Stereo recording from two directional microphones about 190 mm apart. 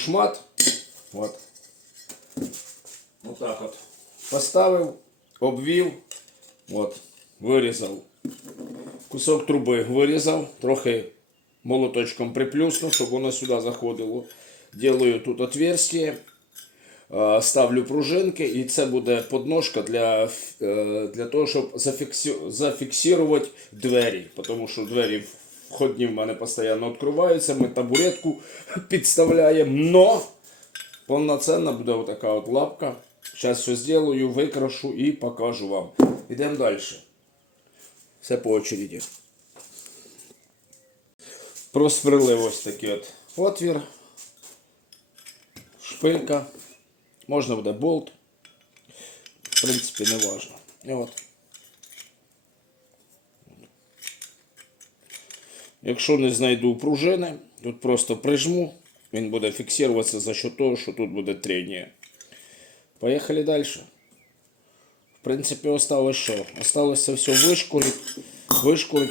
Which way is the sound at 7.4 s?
40° left (ahead or behind).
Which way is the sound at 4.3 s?
40° left (ahead or behind).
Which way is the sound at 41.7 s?
40° left (ahead or behind).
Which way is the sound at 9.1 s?
45° left (ahead or behind).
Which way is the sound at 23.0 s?
45° left (ahead or behind).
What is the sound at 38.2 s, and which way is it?
Speech, 45° left (ahead or behind).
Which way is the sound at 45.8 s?
40° left (ahead or behind).